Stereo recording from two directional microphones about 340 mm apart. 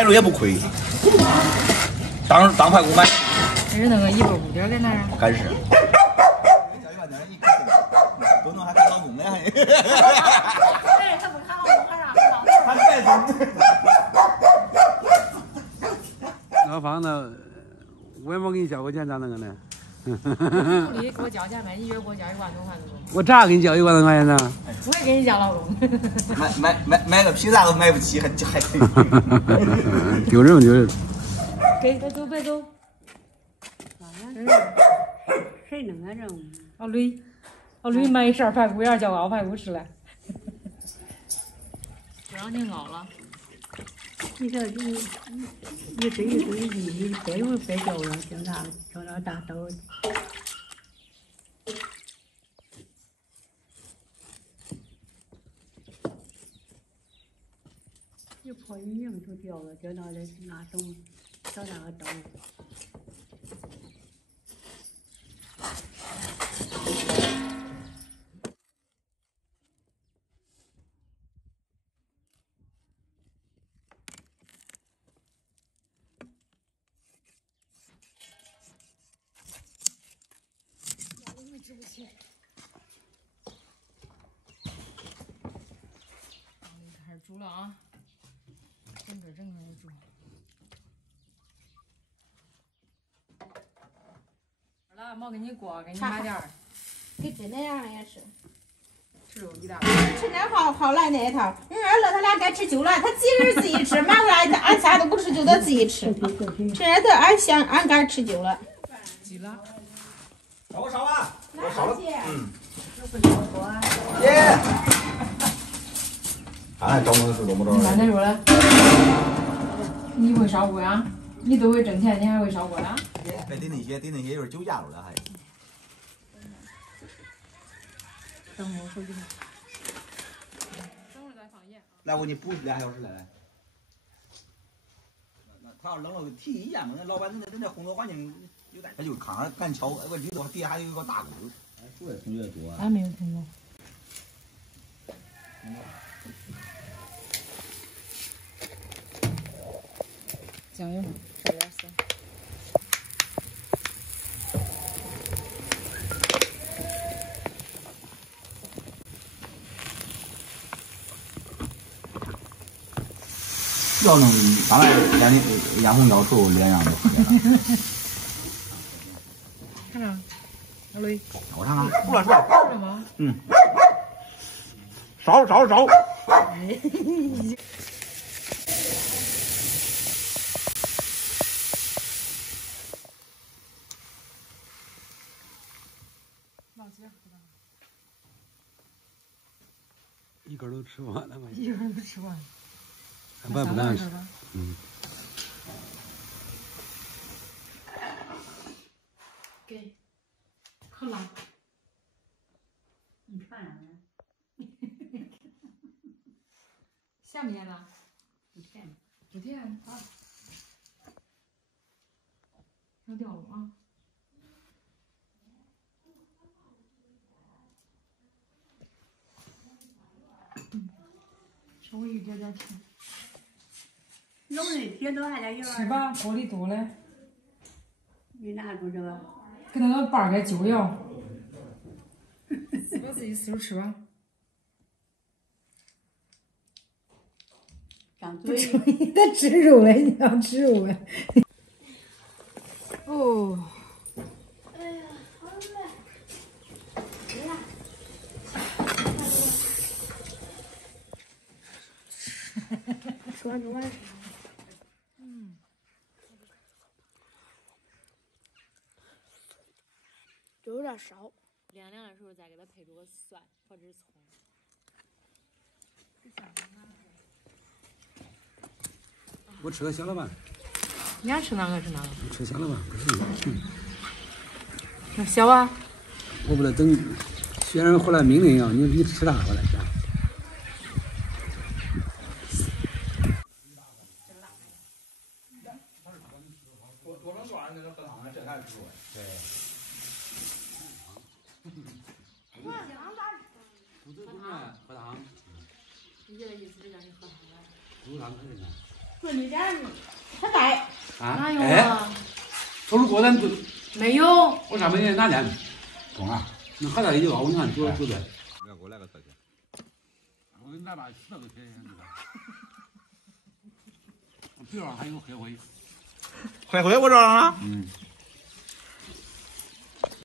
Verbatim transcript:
买路也不亏，当当排骨买。还是那个一百五点在哪儿啊？干是。都能还看老公呢，还。对，他不看老公，还让他带走。老方呢？我也没给你交过钱，咋那个呢？你给我交钱呗，一月给我交一万多块钱。我咋给你交一万多块钱呢？我也给你交老公。买买买买个披萨都买不起，还还可以。丢人丢人。给别走别走。谁弄个任务？老吕，老吕买一勺排骨眼，叫熬排骨吃了。不让你熬了。你说你你这一堆你别用别叫了，就拿就拿大刀。一破一硬就掉了，就拿来拿刀，找那个刀。吃不起。开始煮了啊，整个整个的煮。好了，毛给你锅，给你买点儿。给真那样也吃。吃肉鸡蛋。吃那好好来那一套，人家乐他俩该吃酒了，他自己人自己吃，买回来俺仨都不吃酒，他自己吃。吃人家俺想俺该吃酒了。鸡了。烧我烧吧。我烧了。嗯。耶。哎，找么是多么多。刚才说了，你会烧锅呀？你都会挣钱，你还会烧锅呀？别对那些，对那些有点酒驾了还。等会儿我手机。等会儿再放盐。来，我给你补俩小时来来。他要扔了提意见嘛？那老板那那工作环境有点，他就炕上干敲，问题多底下还有一个大沟。哎，数学同学多。俺没有同学。酱油，少点丝。要弄咱们眼眼红腰瘦脸上都看着，老雷，我看看，不乱说，是吗？嗯。 少少少！一根都吃完了吗？一根都吃完了。不不干吃。嗯。给，好辣。你看啥呢？下面了。不甜。不甜啊。要掉了啊。 稍微有点点甜，弄的铁多还得有。是吧？锅里多嘞。你拿住这个。给那个瓣给揪要。把自己私吃吧。张嘴。你在吃肉嘞？你想吃肉嘞？哦。哎呀，好累。来呀。 吃完就完事。嗯。就有点烧。凉凉的时候再给它配着个蒜或者是葱。我吃个小老板。你爱吃哪个吃哪个？我吃小老板，不是。嗯。那小啊？我不得等学生回来命令要你你吃啥回来吃。 喝汤，你这个意思是让你喝汤了？煮汤可以吗？不，你家他带啊？哪有啊？抽出锅咱炖。没有。我上面哪店？中啊？那喝点里就好，我看煮煮的。要给我来个特写。我给你来把十个贴那个。比上还有黑灰。黑灰我这儿啊？嗯。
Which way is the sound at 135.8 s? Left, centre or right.
Left.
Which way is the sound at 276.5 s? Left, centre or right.
Centre.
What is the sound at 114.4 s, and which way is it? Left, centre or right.
Music, centre.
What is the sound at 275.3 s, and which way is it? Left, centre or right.
Speech, centre.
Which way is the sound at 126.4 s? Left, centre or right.
Centre.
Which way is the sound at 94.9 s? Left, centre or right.
Centre.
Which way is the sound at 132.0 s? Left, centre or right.
Left.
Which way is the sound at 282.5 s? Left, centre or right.
Centre.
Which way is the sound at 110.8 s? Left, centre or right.
Centre.